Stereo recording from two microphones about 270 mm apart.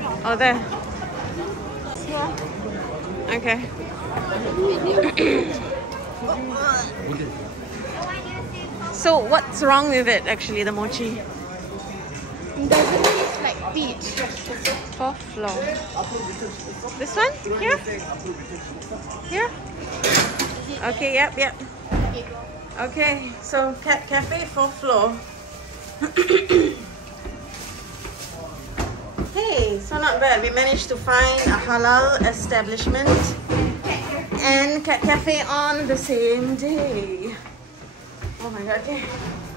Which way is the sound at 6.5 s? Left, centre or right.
Right.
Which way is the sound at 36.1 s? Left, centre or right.
Centre.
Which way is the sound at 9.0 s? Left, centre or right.
Centre.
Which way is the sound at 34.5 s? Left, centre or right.
Centre.